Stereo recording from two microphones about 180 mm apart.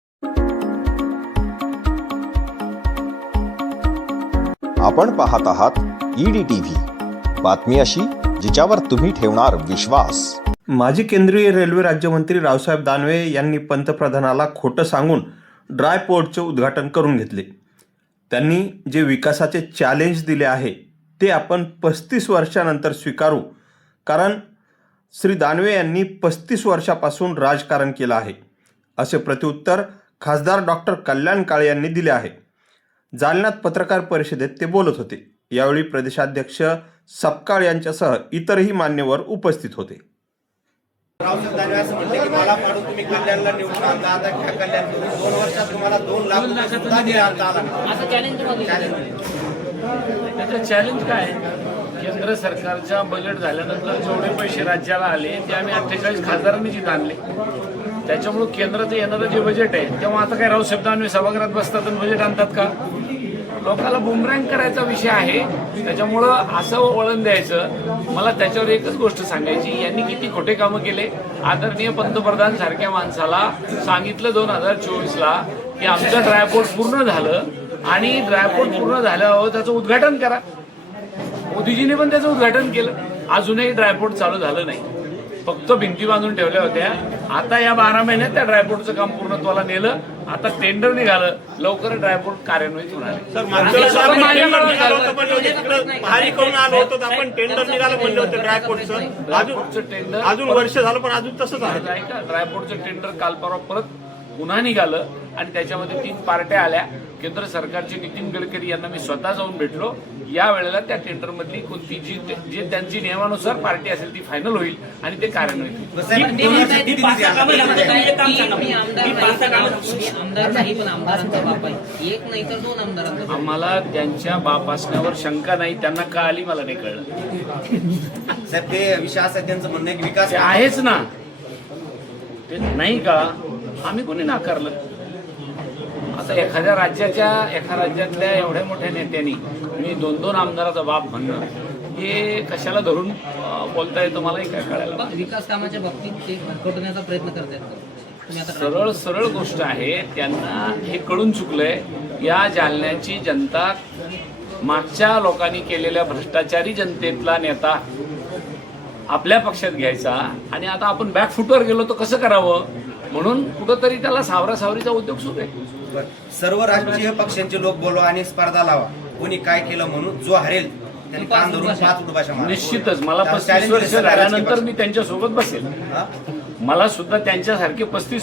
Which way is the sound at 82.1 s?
5° left (ahead or behind).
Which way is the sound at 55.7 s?
5° left (ahead or behind).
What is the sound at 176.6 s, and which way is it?
A man's voice, 10° left (ahead or behind).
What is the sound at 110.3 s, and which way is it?
A man's voice, 5° left (ahead or behind).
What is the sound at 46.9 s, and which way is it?
Speech, 65° left (ahead or behind).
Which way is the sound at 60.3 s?
Centre (ahead or behind).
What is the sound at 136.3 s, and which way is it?
Speech, 5° left (ahead or behind).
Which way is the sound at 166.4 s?
65° left (ahead or behind).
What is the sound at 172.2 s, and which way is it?
A man's voice, 70° left (ahead or behind).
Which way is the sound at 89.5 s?
Centre (ahead or behind).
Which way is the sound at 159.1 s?
5° left (ahead or behind).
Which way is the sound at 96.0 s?
10° right (ahead or behind).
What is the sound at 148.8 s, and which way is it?
A man's voice, 5° left (ahead or behind).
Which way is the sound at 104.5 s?
10° left (ahead or behind).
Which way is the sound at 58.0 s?
5° left (ahead or behind).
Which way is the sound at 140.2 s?
5° left (ahead or behind).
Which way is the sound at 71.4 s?
5° left (ahead or behind).